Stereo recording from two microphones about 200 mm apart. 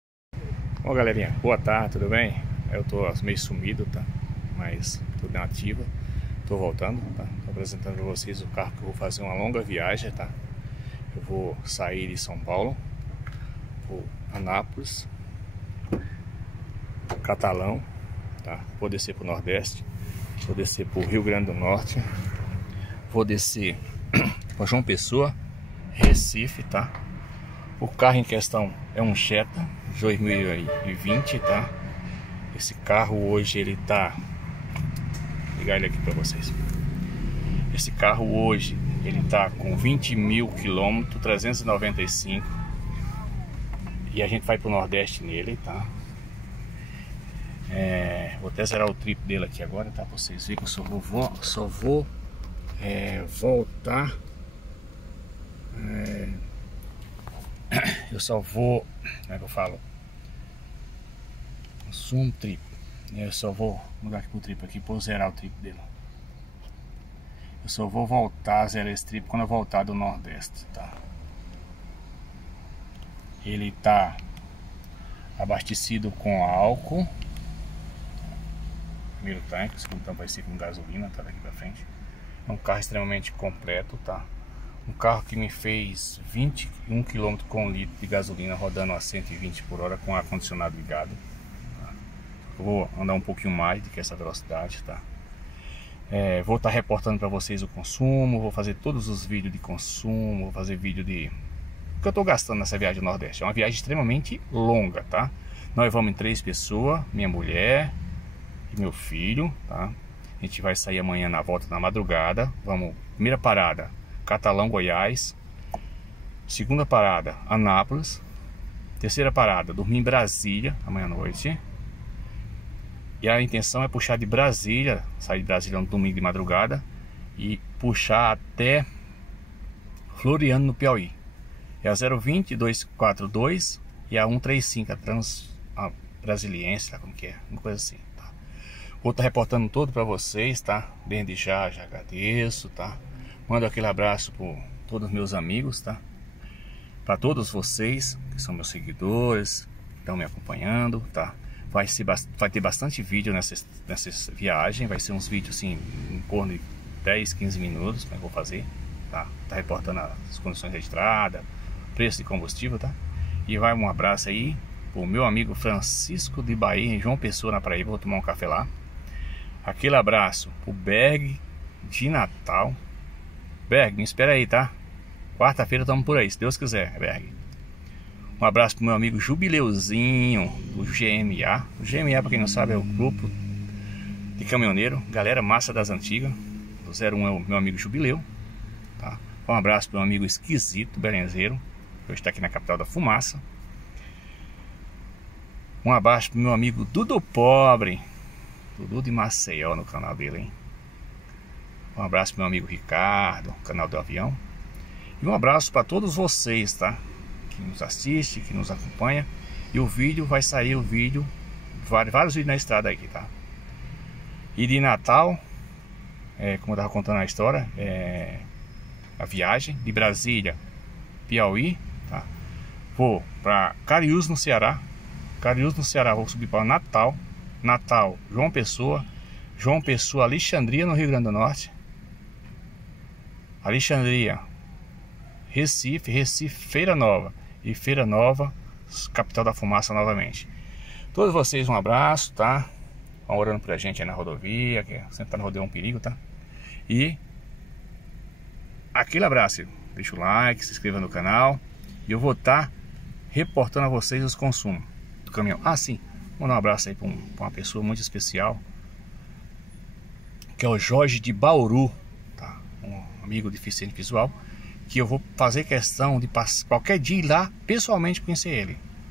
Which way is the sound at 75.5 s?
Centre (ahead or behind).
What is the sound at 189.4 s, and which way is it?
Speech, 5° left (ahead or behind).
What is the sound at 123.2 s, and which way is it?
Speech, 5° left (ahead or behind).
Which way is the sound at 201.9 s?
5° left (ahead or behind).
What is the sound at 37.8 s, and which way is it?
Speech, centre (ahead or behind).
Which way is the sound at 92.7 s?
15° left (ahead or behind).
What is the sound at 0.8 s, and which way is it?
Speech, centre (ahead or behind).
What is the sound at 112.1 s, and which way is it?
Speech, 5° left (ahead or behind).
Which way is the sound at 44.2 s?
10° right (ahead or behind).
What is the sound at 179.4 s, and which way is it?
Speech, 5° left (ahead or behind).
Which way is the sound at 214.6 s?
5° left (ahead or behind).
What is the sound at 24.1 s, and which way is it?
Speech, 20° left (ahead or behind).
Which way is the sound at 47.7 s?
Centre (ahead or behind).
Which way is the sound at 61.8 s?
5° right (ahead or behind).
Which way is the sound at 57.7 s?
Centre (ahead or behind).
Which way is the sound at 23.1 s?
Centre (ahead or behind).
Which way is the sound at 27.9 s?
5° left (ahead or behind).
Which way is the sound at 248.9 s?
10° left (ahead or behind).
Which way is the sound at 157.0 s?
5° left (ahead or behind).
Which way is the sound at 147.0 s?
5° left (ahead or behind).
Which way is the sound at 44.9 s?
10° right (ahead or behind).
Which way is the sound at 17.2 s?
10° left (ahead or behind).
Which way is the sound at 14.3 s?
Centre (ahead or behind).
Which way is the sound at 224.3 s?
5° left (ahead or behind).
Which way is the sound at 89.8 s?
15° left (ahead or behind).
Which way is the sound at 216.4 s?
Centre (ahead or behind).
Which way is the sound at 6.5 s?
5° left (ahead or behind).